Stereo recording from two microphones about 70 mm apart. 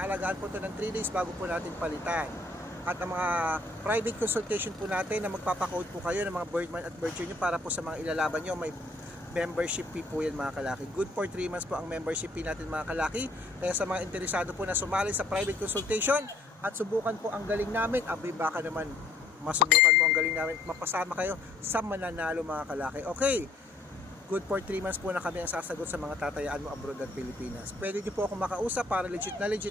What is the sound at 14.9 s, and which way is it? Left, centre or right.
Speech, centre.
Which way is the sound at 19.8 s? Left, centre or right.
Centre.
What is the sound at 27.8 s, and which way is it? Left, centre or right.
Speech, right.